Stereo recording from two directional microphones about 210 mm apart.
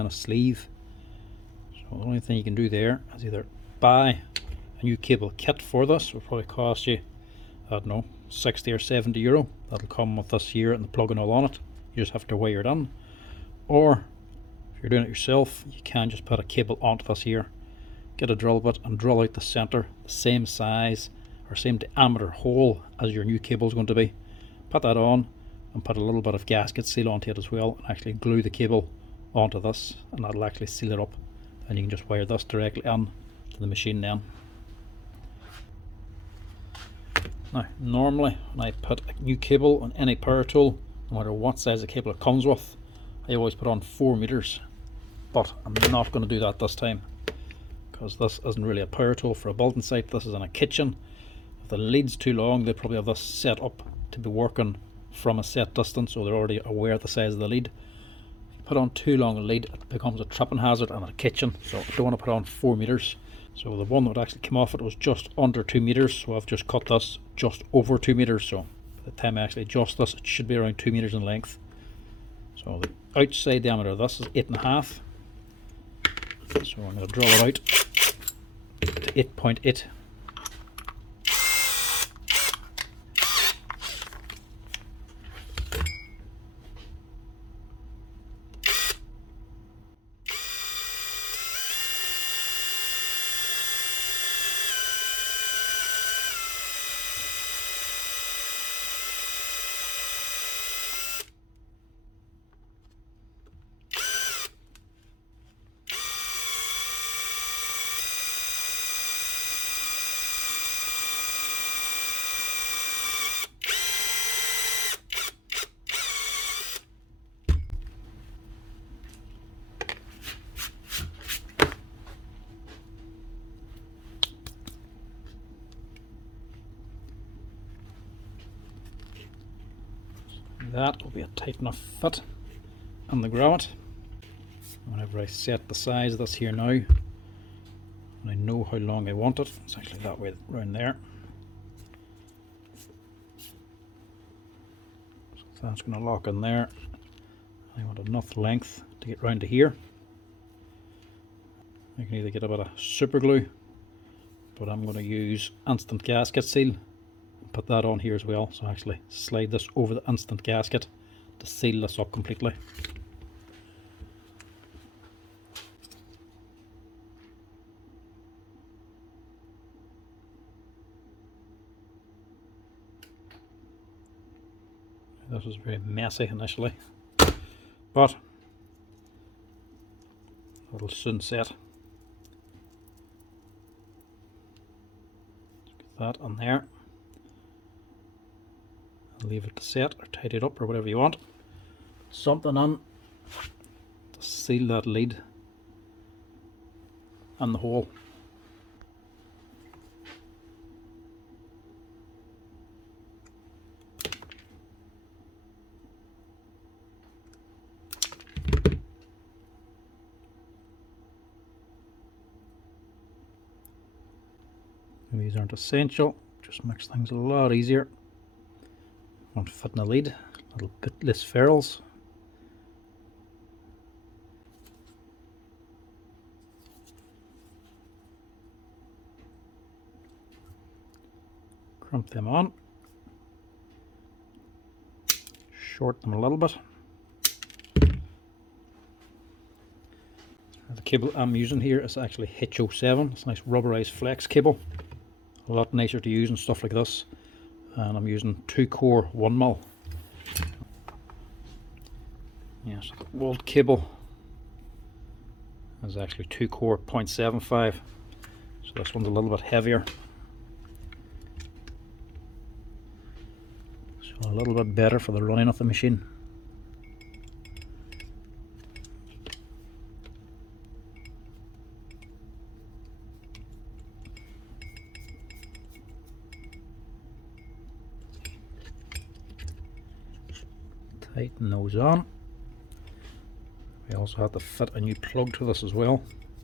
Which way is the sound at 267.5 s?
Centre (ahead or behind).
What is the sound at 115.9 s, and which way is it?
Mechanisms, 35° left (ahead or behind).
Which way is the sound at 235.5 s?
40° left (ahead or behind).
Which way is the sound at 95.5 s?
35° left (ahead or behind).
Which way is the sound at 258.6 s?
35° left (ahead or behind).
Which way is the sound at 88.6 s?
35° left (ahead or behind).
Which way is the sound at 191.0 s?
35° left (ahead or behind).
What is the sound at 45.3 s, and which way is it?
Speech, 15° left (ahead or behind).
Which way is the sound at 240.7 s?
30° left (ahead or behind).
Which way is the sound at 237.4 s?
20° left (ahead or behind).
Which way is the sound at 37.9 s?
30° left (ahead or behind).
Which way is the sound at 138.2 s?
40° left (ahead or behind).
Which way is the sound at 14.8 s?
45° left (ahead or behind).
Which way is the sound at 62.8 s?
35° left (ahead or behind).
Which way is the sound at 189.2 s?
35° left (ahead or behind).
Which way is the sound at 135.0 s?
40° left (ahead or behind).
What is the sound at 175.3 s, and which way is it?
Speech, 30° left (ahead or behind).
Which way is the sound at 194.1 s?
35° left (ahead or behind).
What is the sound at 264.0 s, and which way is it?
Speech, 40° left (ahead or behind).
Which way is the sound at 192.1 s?
60° left (ahead or behind).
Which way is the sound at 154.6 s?
35° left (ahead or behind).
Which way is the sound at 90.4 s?
40° left (ahead or behind).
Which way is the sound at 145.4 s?
40° left (ahead or behind).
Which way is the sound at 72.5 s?
40° left (ahead or behind).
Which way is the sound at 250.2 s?
30° right (ahead or behind).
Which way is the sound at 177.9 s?
35° left (ahead or behind).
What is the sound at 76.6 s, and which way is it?
Speech, 35° left (ahead or behind).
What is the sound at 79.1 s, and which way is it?
Speech, 40° left (ahead or behind).